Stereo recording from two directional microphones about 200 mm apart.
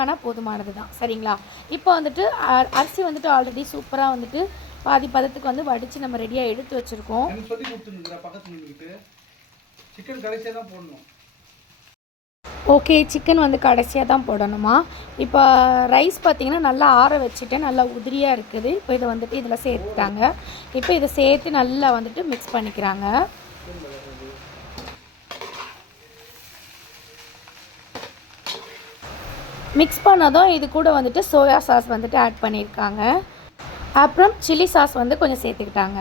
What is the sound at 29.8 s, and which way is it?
A woman's voice, 25° left (ahead or behind).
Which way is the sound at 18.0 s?
30° left (ahead or behind).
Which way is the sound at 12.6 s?
35° left (ahead or behind).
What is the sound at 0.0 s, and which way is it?
A woman's voice, 25° left (ahead or behind).